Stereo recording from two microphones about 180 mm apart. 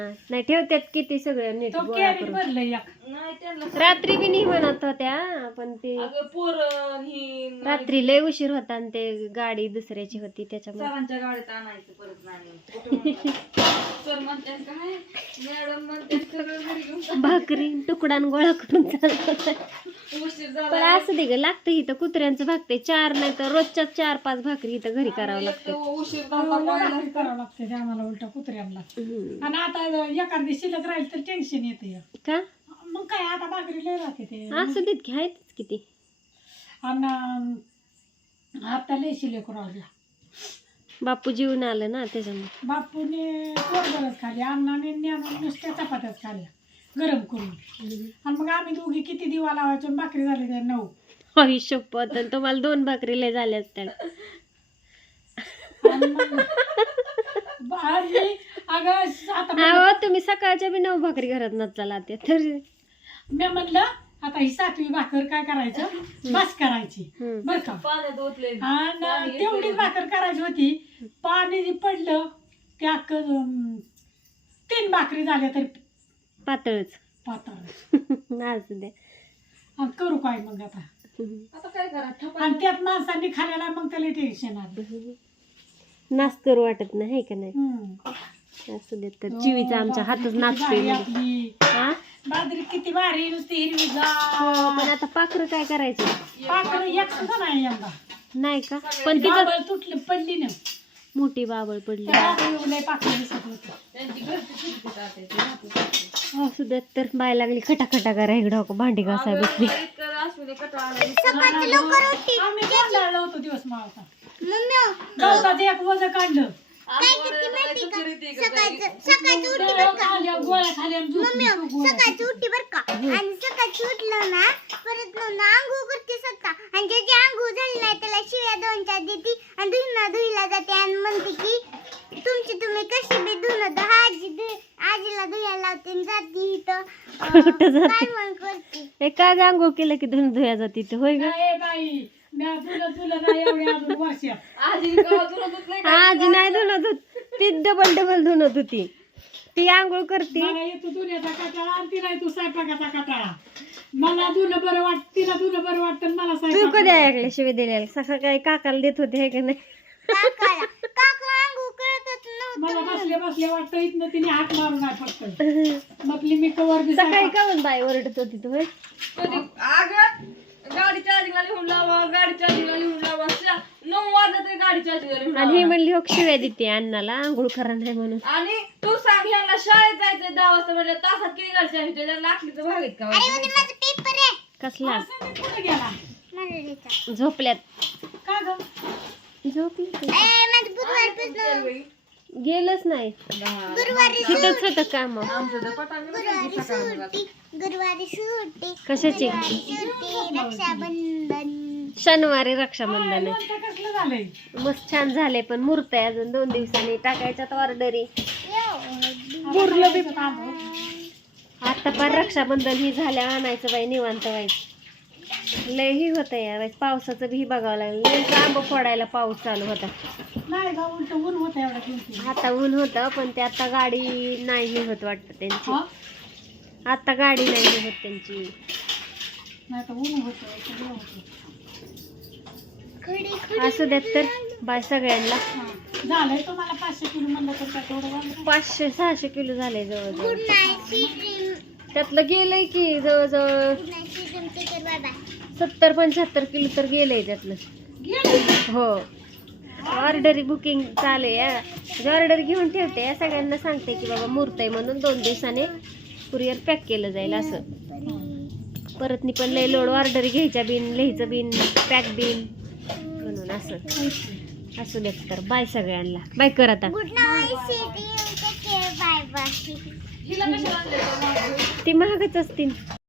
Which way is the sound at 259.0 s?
Centre (ahead or behind).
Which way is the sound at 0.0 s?
10° right (ahead or behind).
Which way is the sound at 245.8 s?
20° right (ahead or behind).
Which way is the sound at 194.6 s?
5° left (ahead or behind).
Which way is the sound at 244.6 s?
55° right (ahead or behind).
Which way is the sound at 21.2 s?
Centre (ahead or behind).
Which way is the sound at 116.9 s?
50° right (ahead or behind).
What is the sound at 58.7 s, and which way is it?
A woman's voice, 5° right (ahead or behind).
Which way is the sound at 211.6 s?
Centre (ahead or behind).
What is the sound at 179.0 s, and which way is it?
Speech, 65° right (ahead or behind).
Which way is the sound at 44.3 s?
Centre (ahead or behind).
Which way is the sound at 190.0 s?
50° right (ahead or behind).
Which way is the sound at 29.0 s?
Centre (ahead or behind).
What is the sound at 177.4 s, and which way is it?
Speech, 15° right (ahead or behind).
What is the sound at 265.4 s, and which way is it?
A woman's voice, 35° right (ahead or behind).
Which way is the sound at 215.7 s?
5° right (ahead or behind).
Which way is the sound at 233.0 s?
60° right (ahead or behind).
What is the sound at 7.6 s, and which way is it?
A woman's voice, 10° right (ahead or behind).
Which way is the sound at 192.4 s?
25° right (ahead or behind).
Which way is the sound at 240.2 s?
55° right (ahead or behind).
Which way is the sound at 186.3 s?
40° right (ahead or behind).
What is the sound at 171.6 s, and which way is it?
Speech, 60° right (ahead or behind).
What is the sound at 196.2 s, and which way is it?
A child's voice, 75° left (ahead or behind).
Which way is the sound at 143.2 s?
5° left (ahead or behind).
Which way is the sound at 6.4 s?
35° right (ahead or behind).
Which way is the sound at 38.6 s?
10° right (ahead or behind).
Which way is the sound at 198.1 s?
35° left (ahead or behind).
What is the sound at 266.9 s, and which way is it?
A woman's voice, 25° right (ahead or behind).